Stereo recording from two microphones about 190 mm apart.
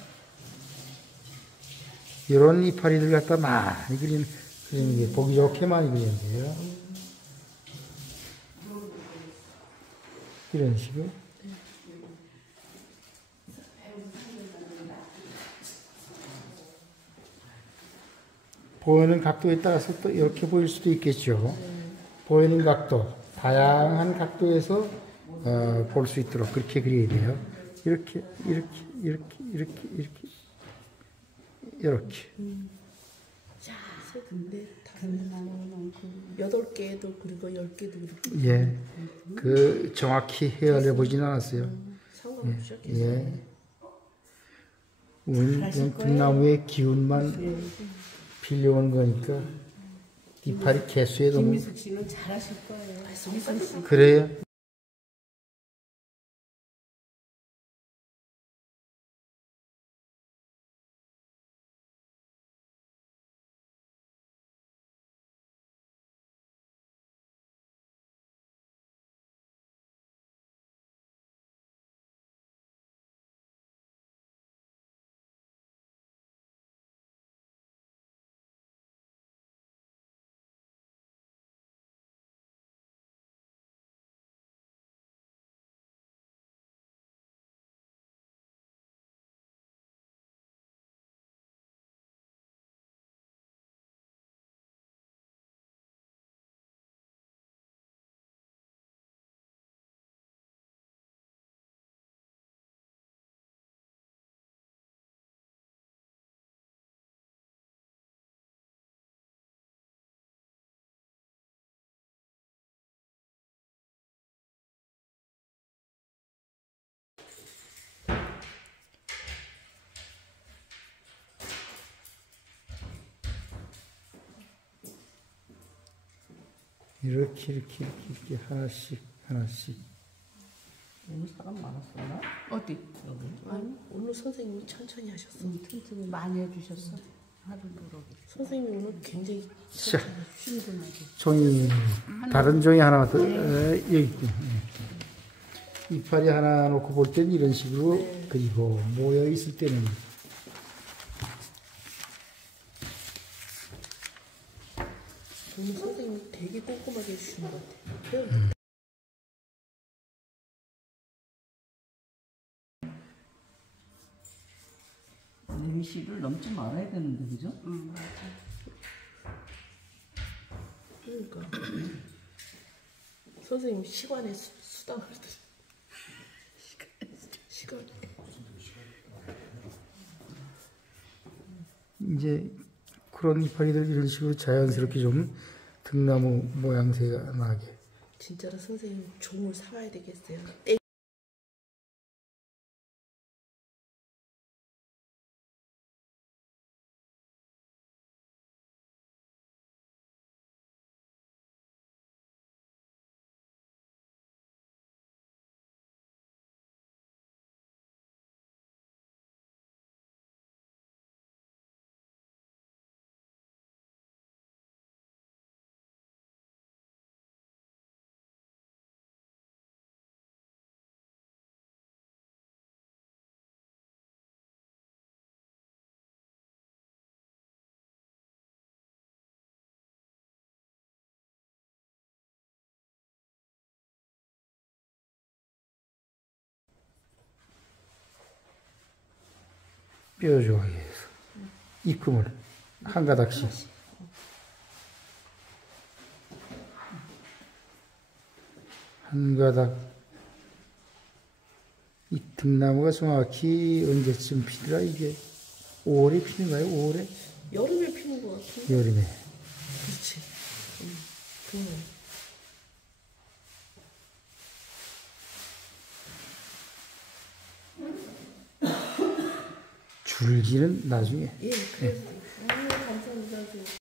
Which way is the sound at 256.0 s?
20° right (ahead or behind).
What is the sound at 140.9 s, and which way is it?
Speech, 25° right (ahead or behind).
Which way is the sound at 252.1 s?
20° right (ahead or behind).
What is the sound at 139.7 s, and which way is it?
Speech, 5° left (ahead or behind).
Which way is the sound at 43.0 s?
20° left (ahead or behind).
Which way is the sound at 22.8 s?
30° left (ahead or behind).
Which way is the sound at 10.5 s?
40° right (ahead or behind).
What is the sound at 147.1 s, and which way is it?
Speech, 30° right (ahead or behind).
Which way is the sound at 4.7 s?
30° left (ahead or behind).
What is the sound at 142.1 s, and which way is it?
Speech, 5° left (ahead or behind).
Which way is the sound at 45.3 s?
35° left (ahead or behind).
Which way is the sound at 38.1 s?
10° left (ahead or behind).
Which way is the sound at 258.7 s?
15° right (ahead or behind).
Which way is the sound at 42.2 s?
55° left (ahead or behind).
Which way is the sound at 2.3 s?
5° left (ahead or behind).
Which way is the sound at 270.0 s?
15° right (ahead or behind).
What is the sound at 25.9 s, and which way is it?
Speech, 5° left (ahead or behind).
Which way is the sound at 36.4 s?
60° left (ahead or behind).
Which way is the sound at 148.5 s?
40° right (ahead or behind).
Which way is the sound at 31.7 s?
5° left (ahead or behind).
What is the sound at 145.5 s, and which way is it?
Speech, 50° right (ahead or behind).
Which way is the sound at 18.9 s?
45° right (ahead or behind).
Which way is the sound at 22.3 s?
35° left (ahead or behind).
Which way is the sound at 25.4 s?
20° left (ahead or behind).